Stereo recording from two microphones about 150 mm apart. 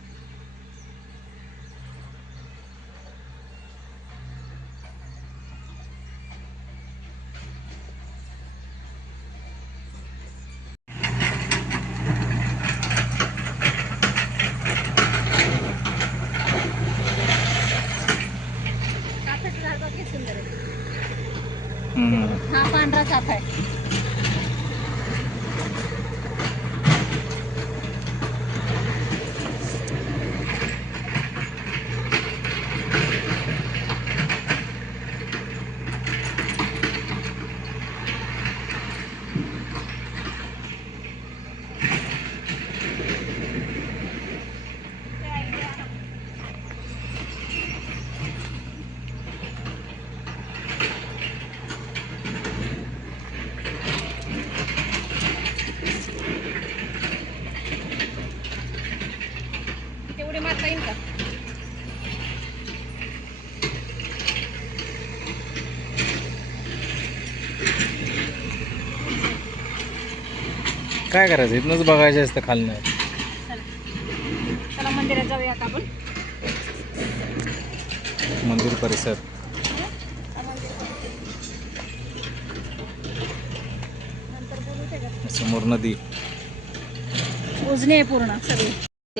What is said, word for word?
हा पांढरा चाफा आहे. काय करायचं इथनंच बघायचं असतं खालनं. चला मंदिरात जाऊयात आपण. मंदिर परिसर समोर नदी उजनी आहे पूर्ण सगळी.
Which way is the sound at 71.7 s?
25° left (ahead or behind).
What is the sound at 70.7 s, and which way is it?
Vehicle, 35° left (ahead or behind).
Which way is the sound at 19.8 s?
45° right (ahead or behind).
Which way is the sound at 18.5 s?
20° right (ahead or behind).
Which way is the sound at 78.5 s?
25° right (ahead or behind).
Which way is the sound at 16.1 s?
20° left (ahead or behind).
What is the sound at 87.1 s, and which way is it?
Vehicle, 50° right (ahead or behind).